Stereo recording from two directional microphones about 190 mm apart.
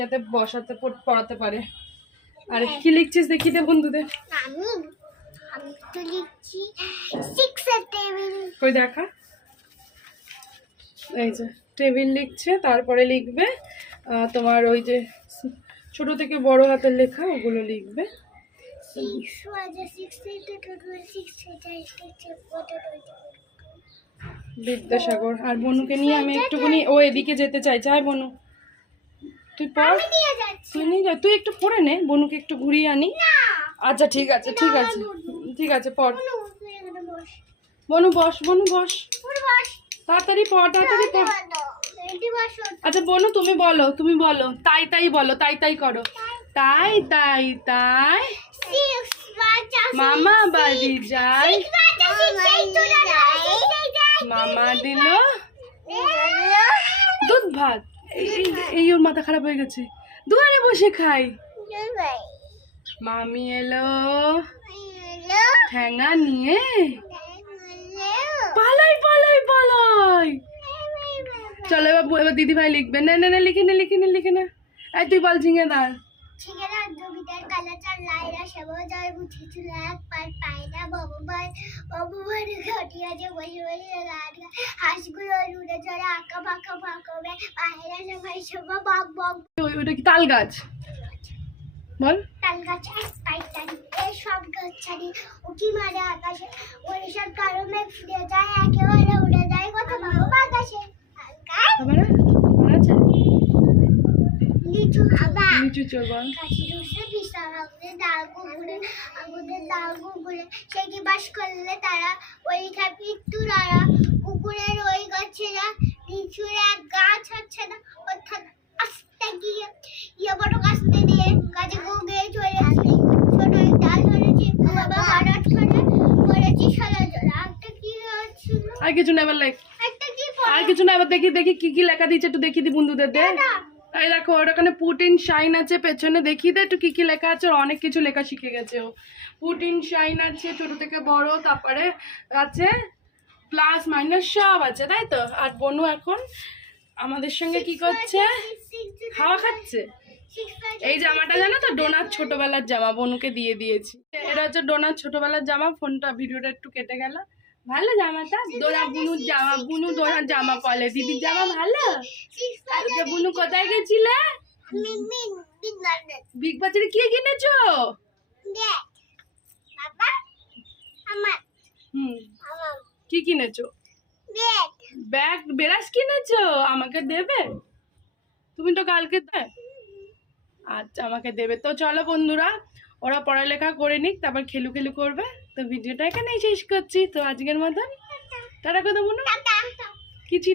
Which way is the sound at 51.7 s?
30° right (ahead or behind).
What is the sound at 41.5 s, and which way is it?
Hands, 15° right (ahead or behind).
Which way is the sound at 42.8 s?
40° left (ahead or behind).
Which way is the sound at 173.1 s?
45° left (ahead or behind).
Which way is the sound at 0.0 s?
35° left (ahead or behind).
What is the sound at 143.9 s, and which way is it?
A woman's voice, 40° left (ahead or behind).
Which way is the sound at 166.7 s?
35° left (ahead or behind).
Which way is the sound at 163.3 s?
35° left (ahead or behind).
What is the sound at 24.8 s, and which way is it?
A woman's voice, 35° left (ahead or behind).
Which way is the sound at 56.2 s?
5° right (ahead or behind).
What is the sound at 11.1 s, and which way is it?
A woman's voice, 40° left (ahead or behind).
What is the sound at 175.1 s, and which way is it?
A woman's voice, 40° left (ahead or behind).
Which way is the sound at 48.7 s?
30° right (ahead or behind).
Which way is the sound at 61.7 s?
10° right (ahead or behind).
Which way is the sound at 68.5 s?
45° left (ahead or behind).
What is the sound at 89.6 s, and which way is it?
A woman's voice, 50° left (ahead or behind).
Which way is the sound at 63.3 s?
45° left (ahead or behind).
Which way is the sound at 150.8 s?
40° left (ahead or behind).